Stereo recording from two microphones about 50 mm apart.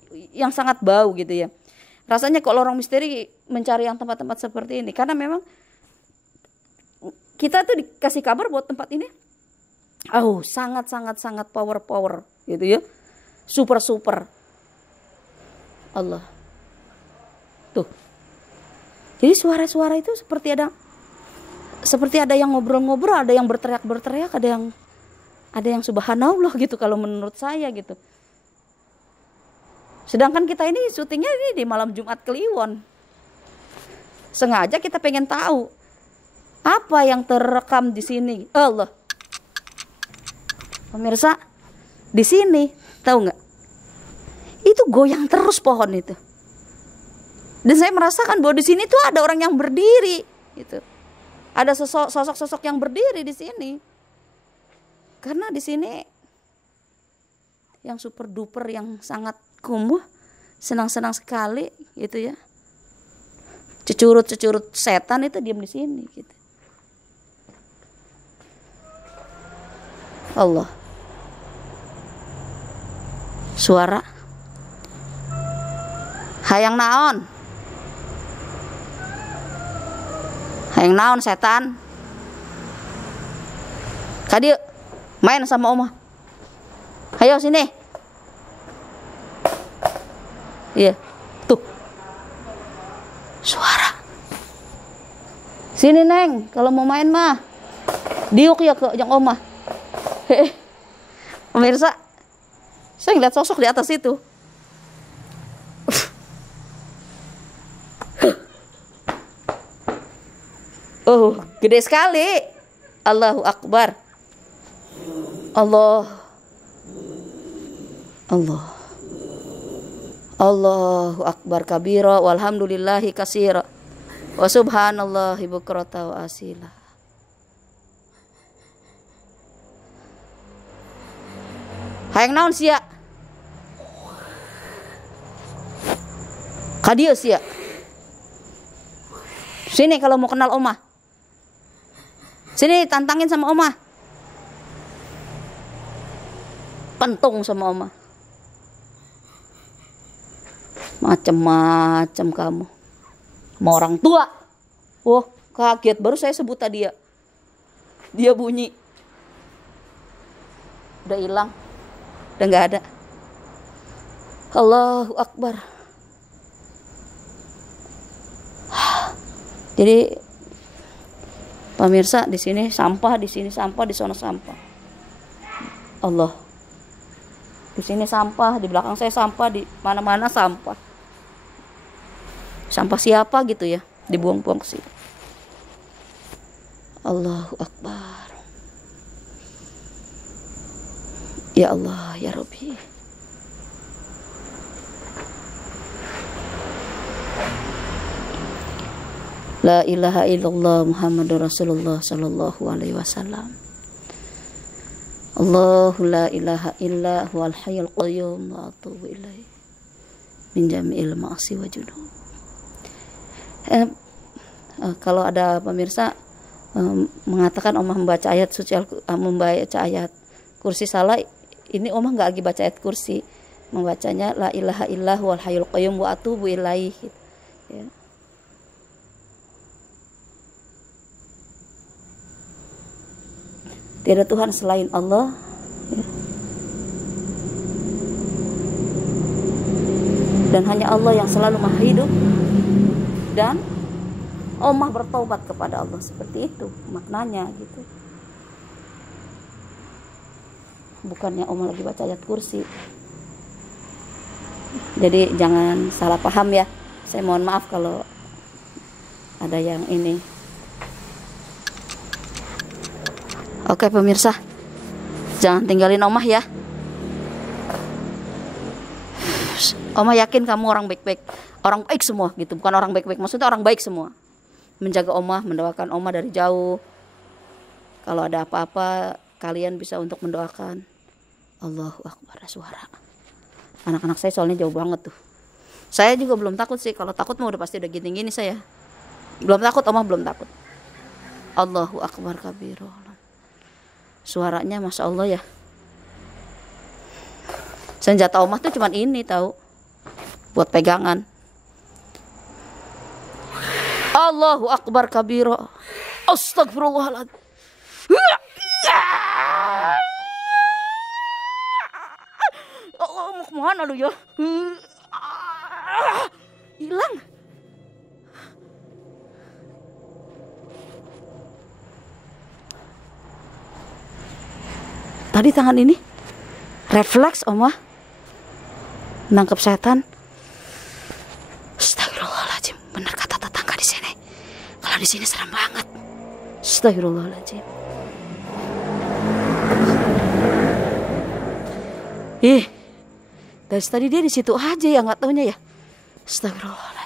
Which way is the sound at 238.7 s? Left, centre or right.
Right.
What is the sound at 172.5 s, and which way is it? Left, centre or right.
Speech, left.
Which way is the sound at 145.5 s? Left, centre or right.
Right.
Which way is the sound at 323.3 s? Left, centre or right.
Centre.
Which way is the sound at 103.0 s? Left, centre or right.
Centre.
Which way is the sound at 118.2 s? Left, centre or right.
Centre.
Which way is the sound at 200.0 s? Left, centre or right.
Left.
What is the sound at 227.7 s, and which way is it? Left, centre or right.
Speech, left.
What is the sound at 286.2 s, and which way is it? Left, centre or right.
Speech, centre.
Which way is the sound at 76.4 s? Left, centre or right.
Centre.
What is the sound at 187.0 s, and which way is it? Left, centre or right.
Speech, centre.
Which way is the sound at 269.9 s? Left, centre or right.
Centre.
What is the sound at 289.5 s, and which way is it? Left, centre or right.
Speech, centre.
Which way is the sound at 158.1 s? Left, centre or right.
Centre.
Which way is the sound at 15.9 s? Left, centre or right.
Left.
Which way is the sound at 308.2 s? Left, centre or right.
Centre.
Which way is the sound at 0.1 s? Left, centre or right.
Left.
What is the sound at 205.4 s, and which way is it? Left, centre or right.
Speech, left.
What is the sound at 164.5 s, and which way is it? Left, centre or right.
Speech, centre.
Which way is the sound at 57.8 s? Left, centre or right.
Centre.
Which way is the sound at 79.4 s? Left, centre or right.
Centre.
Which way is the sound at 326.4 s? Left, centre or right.
Centre.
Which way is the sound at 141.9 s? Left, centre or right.
Right.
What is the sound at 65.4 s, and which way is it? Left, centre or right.
A woman's voice, right.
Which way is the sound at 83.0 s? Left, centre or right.
Right.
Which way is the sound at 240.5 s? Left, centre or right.
Left.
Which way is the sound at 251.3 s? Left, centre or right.
Left.